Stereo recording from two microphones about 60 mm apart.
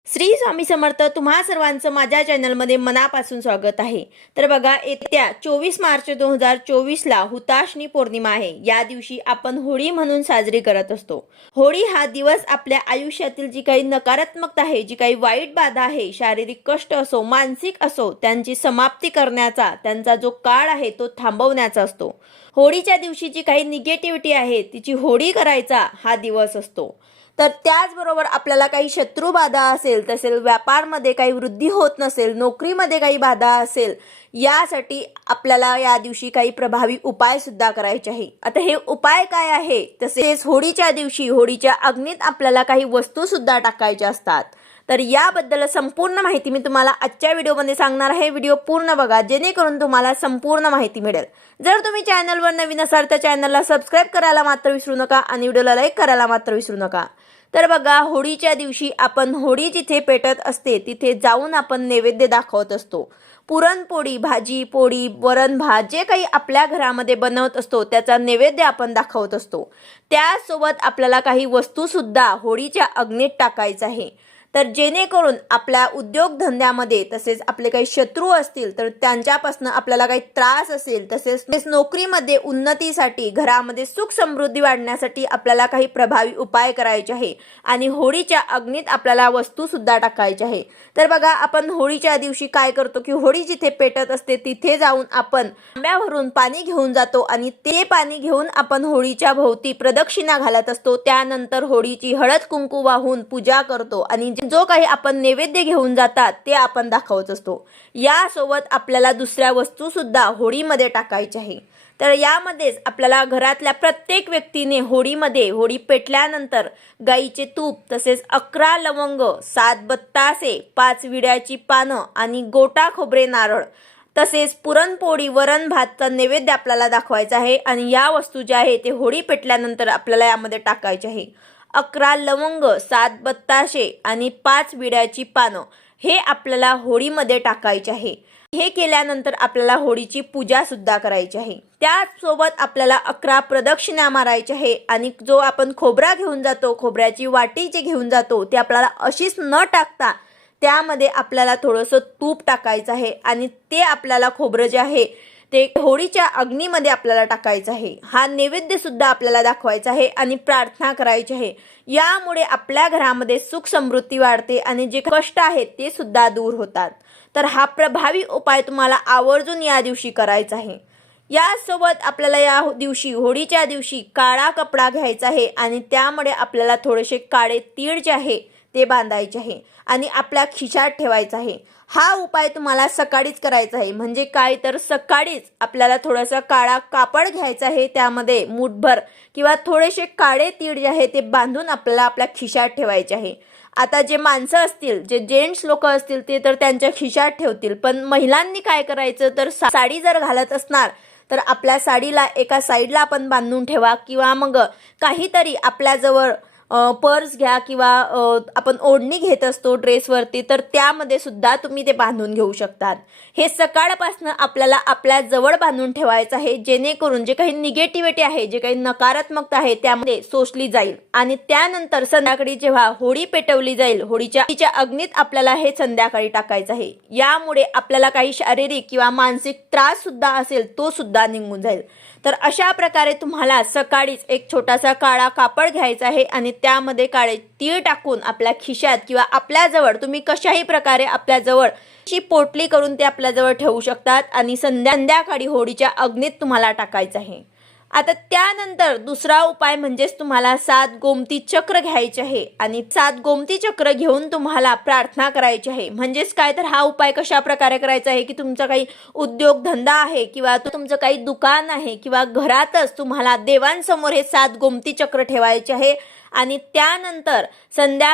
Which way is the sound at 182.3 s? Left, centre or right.
Left.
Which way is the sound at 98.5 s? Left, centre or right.
Left.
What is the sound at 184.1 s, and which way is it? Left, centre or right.
A woman's voice, left.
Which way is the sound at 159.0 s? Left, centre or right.
Left.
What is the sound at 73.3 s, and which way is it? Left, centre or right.
A woman's voice, left.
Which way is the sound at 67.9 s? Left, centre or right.
Left.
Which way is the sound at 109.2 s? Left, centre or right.
Left.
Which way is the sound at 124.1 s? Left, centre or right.
Left.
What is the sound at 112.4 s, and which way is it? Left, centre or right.
A woman's voice, left.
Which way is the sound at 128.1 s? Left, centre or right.
Centre.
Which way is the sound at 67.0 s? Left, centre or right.
Centre.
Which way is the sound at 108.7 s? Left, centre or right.
Left.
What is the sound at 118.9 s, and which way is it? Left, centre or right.
A woman's voice, centre.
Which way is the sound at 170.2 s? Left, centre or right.
Left.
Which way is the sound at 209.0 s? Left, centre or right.
Left.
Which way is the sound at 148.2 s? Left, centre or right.
Left.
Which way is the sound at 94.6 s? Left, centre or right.
Left.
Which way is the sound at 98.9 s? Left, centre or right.
Left.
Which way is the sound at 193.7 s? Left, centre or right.
Left.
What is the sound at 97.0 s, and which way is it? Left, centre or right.
A woman's voice, left.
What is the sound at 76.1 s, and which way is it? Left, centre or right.
A woman's voice, left.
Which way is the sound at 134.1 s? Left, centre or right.
Left.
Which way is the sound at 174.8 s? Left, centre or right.
Left.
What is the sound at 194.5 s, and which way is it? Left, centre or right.
Speech, left.